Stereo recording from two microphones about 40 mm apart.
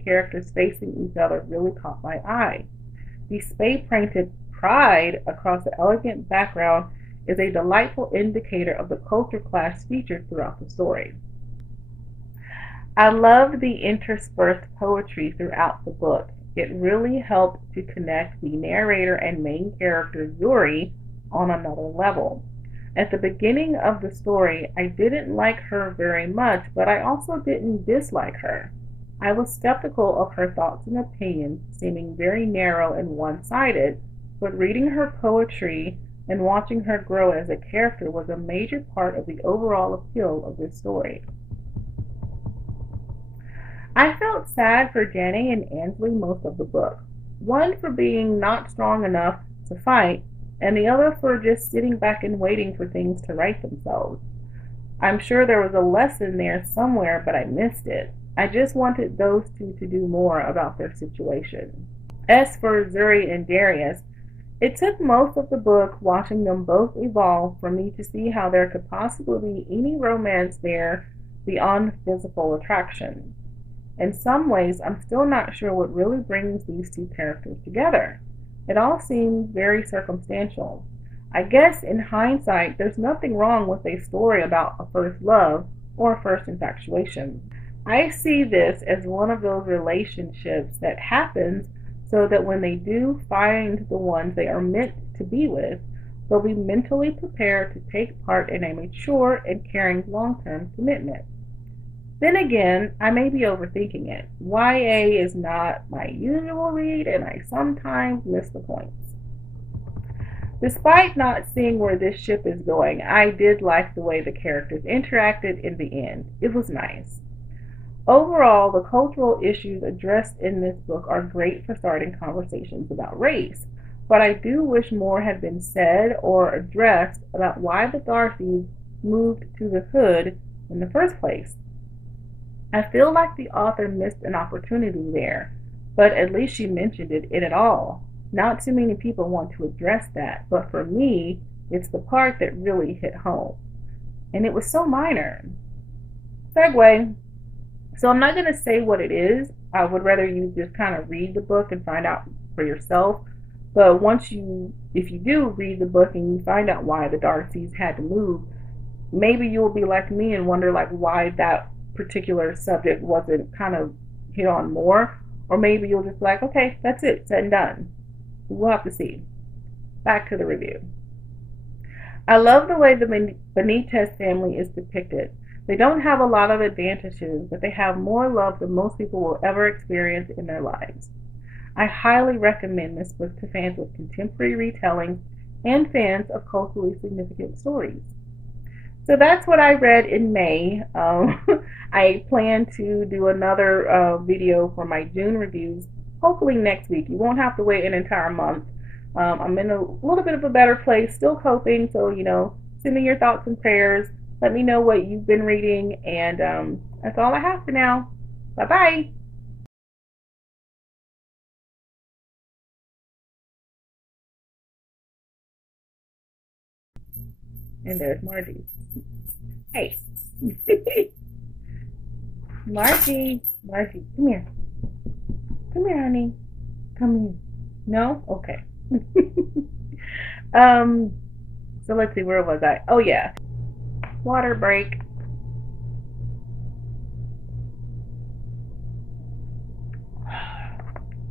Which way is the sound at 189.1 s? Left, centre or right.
Centre.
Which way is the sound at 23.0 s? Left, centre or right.
Centre.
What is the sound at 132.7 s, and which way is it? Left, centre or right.
Speech, centre.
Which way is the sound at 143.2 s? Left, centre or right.
Centre.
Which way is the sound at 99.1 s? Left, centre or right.
Centre.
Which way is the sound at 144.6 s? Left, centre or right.
Centre.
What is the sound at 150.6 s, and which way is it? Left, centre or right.
Speech, right.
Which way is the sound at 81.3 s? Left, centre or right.
Centre.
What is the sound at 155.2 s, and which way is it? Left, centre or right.
A woman's voice, centre.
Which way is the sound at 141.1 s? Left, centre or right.
Centre.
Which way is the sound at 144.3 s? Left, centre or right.
Centre.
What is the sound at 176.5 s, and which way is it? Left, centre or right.
Speech, centre.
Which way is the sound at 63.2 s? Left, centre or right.
Right.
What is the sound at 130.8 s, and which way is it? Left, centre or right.
A woman's voice, centre.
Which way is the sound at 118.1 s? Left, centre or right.
Centre.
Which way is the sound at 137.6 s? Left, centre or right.
Centre.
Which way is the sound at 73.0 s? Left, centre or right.
Centre.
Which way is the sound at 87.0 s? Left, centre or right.
Right.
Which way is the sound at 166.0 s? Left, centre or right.
Centre.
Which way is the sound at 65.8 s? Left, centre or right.
Centre.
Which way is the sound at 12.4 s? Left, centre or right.
Centre.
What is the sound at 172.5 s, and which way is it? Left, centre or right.
A woman's voice, centre.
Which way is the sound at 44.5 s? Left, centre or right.
Centre.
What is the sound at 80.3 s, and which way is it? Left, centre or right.
Speech, right.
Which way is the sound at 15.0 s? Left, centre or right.
Centre.